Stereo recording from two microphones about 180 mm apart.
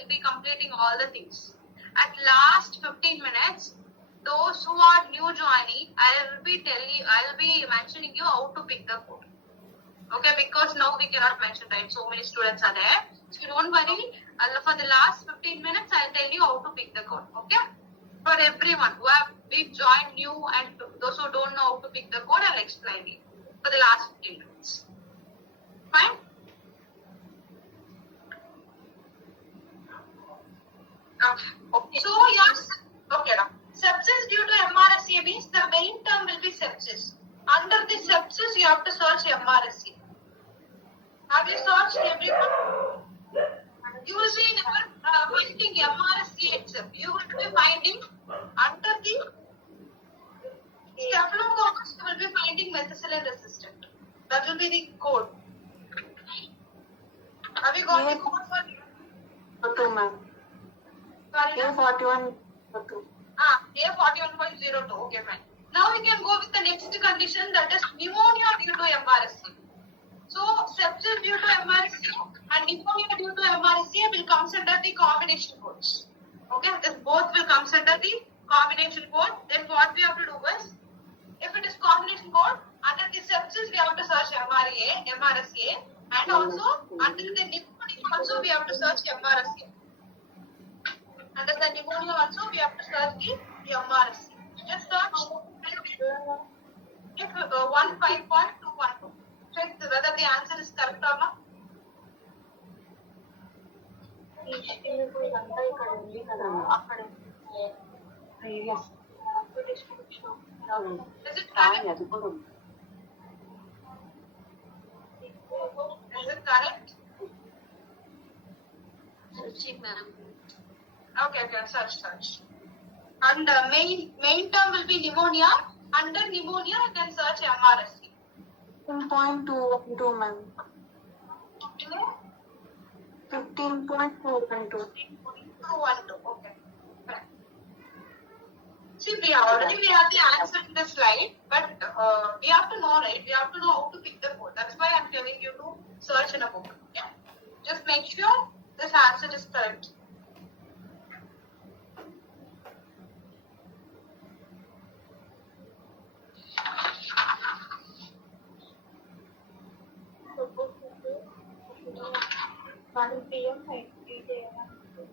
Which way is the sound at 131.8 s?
25° left (ahead or behind).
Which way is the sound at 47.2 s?
25° left (ahead or behind).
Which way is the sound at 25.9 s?
25° left (ahead or behind).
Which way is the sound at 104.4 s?
25° left (ahead or behind).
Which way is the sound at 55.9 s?
25° left (ahead or behind).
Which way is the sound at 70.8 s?
25° left (ahead or behind).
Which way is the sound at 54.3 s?
25° left (ahead or behind).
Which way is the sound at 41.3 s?
25° left (ahead or behind).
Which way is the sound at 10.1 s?
25° left (ahead or behind).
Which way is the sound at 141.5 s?
25° left (ahead or behind).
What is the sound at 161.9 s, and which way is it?
Typing, 25° left (ahead or behind).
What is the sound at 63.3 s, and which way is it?
A woman's voice, 25° left (ahead or behind).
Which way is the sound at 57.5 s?
25° left (ahead or behind).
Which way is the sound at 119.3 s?
25° left (ahead or behind).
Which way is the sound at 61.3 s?
25° left (ahead or behind).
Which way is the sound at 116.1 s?
25° left (ahead or behind).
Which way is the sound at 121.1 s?
25° left (ahead or behind).